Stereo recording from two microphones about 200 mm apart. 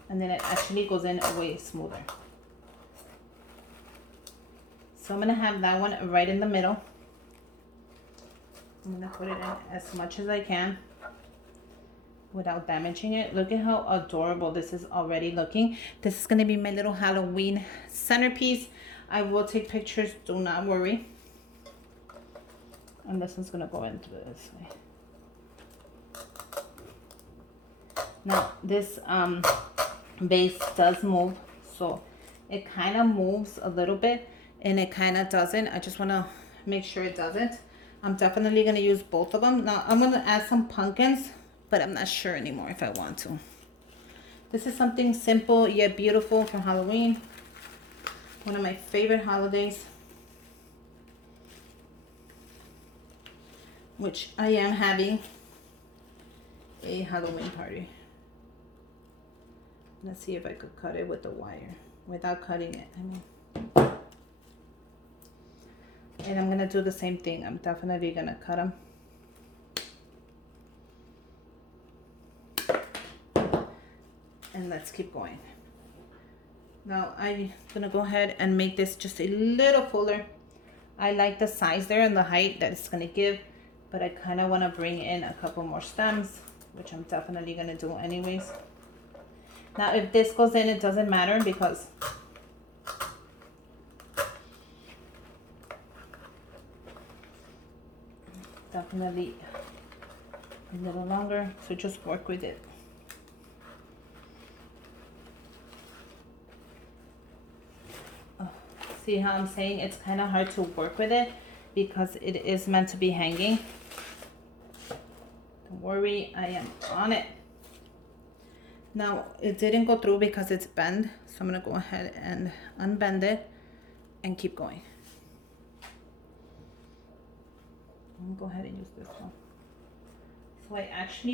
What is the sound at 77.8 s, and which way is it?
A woman's voice, 65° left (ahead or behind).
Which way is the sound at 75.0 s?
55° left (ahead or behind).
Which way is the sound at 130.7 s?
35° left (ahead or behind).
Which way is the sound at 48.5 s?
45° left (ahead or behind).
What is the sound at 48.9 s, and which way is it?
A woman's voice, 65° left (ahead or behind).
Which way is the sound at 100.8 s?
40° left (ahead or behind).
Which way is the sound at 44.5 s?
65° left (ahead or behind).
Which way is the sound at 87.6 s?
40° left (ahead or behind).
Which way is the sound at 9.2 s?
40° left (ahead or behind).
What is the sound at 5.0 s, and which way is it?
Speech, 40° left (ahead or behind).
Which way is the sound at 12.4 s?
45° left (ahead or behind).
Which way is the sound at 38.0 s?
60° left (ahead or behind).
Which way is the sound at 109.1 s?
40° left (ahead or behind).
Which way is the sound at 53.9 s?
60° left (ahead or behind).